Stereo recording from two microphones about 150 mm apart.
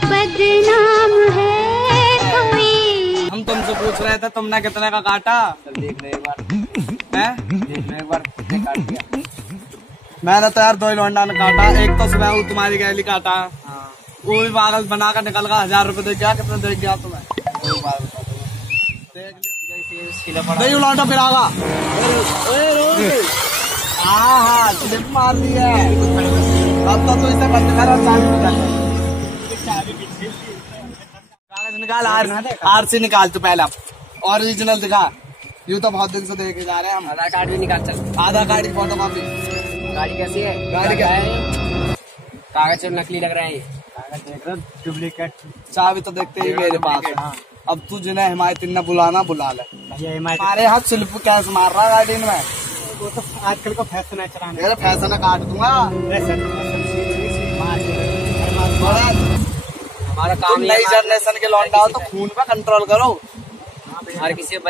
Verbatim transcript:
बदनाम है कोई। हम तुमसे पूछ रहे थे तुमने कितने का काटा? देख ले एक बार, हैं? देख ले एक बार कितने काट दिया। मैंने तो यार दो ही लौंडा ने काटा। एक तो सुबह वो तुम्हारी गैली काटा, वो भी पागल बना कर निकल गया। हजार रुपए दे गया, कितने दे गया तुम्हें? नहीं लौंडा फिर आगा। हाँ हाँ स्लिप मार दी है। अब तो तू इसे बंद कर और चाबी निकाल। कागज निकाल, आरसी निकाल तू पहला, ओरिजिनल दिखा। यूँ तो बहुत दिन से देखे जा रहे हैं हम। आधार कार्ड भी निकाल चल। आधार कार्ड की फोटो कॉपी। गाड़ी कैसी है? गाड़ी क्या है? कागज नकली लग रहे हैं ये। कागज देख रहे डुप्लीकेट। चाबी तो देखते ही मेरे पास है। अब तू जिन्हें हिमायत ने बुलाना बुला ले। हमारे हाथ स्लिप कैसे मार रहा गाड़ी में? वो तो आजकल का फैशन है चलाने। मेरा फैशन काट दूंगा। हमारा काम नई जनरेशन के लौंडा हो तो खून पे कंट्रोल करो। हर किसी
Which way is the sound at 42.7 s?
60° right (ahead or behind).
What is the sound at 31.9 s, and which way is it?
A man's voice, 15° right (ahead or behind).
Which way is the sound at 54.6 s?
20° right (ahead or behind).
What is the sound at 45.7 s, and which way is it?
Speech, 25° right (ahead or behind).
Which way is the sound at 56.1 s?
Centre (ahead or behind).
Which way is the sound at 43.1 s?
55° right (ahead or behind).